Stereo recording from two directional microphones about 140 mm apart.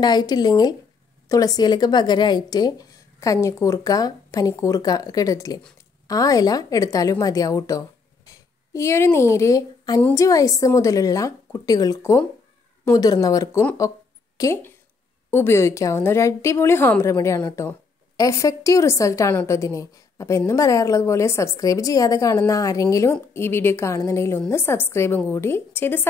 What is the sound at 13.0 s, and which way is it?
A woman's voice, 25° left (ahead or behind).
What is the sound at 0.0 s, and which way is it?
Speech, 30° left (ahead or behind).